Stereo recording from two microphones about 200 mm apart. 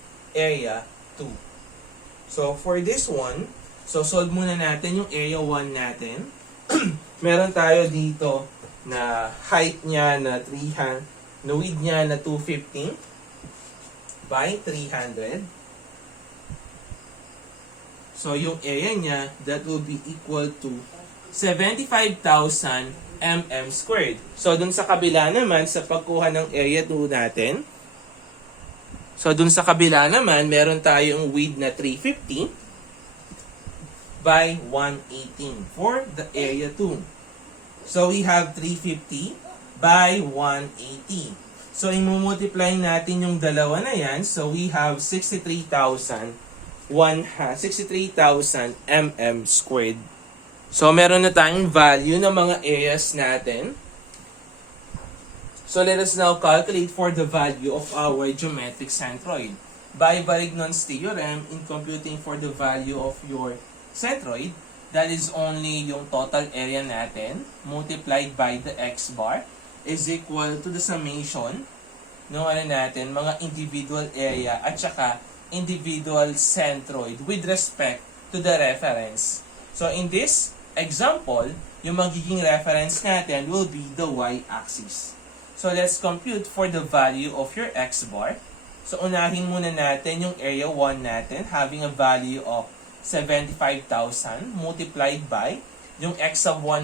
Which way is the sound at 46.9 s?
35° right (ahead or behind).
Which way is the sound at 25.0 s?
30° right (ahead or behind).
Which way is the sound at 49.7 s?
25° right (ahead or behind).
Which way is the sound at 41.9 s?
15° left (ahead or behind).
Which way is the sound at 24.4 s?
5° right (ahead or behind).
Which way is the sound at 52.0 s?
20° right (ahead or behind).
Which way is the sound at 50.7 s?
Centre (ahead or behind).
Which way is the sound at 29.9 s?
25° right (ahead or behind).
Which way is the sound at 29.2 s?
5° right (ahead or behind).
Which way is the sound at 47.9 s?
55° right (ahead or behind).